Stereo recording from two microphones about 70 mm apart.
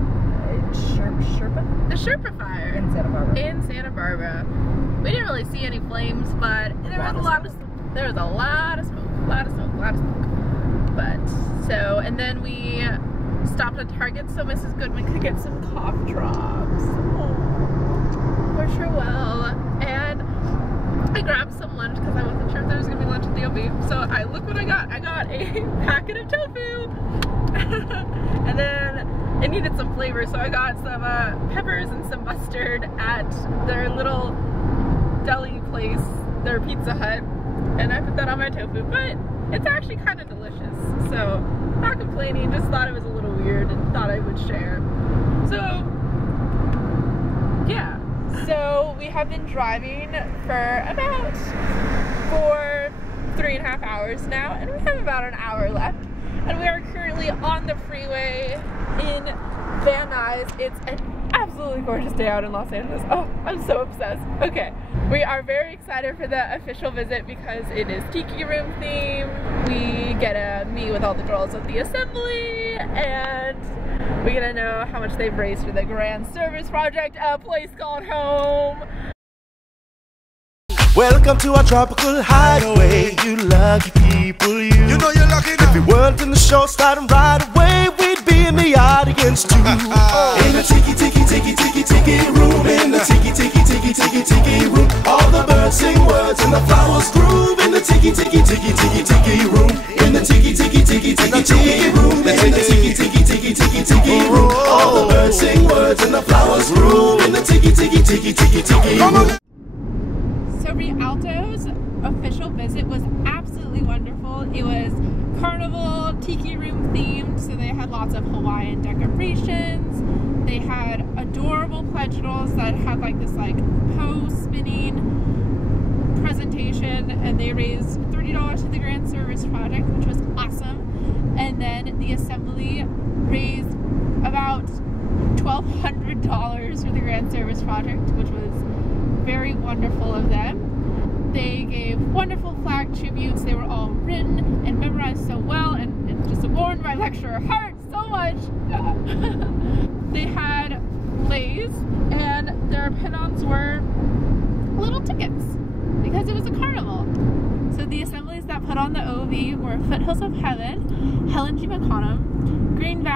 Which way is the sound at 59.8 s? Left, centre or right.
Left.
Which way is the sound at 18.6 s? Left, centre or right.
Centre.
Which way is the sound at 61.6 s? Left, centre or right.
Left.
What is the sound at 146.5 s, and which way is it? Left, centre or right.
Speech, centre.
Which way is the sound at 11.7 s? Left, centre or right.
Centre.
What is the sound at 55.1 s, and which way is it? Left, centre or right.
Speech, centre.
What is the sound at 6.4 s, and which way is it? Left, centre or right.
Speech, centre.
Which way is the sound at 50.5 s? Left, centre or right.
Centre.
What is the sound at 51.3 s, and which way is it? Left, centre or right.
Speech, right.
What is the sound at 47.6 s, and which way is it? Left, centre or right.
Vehicle, centre.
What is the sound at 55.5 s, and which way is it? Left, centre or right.
Speech, centre.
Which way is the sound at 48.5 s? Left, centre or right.
Centre.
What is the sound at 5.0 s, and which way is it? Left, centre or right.
Speech, centre.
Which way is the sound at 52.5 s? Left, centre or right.
Centre.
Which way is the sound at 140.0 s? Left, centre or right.
Centre.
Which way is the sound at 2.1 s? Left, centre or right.
Centre.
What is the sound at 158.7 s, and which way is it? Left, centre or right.
Speech, centre.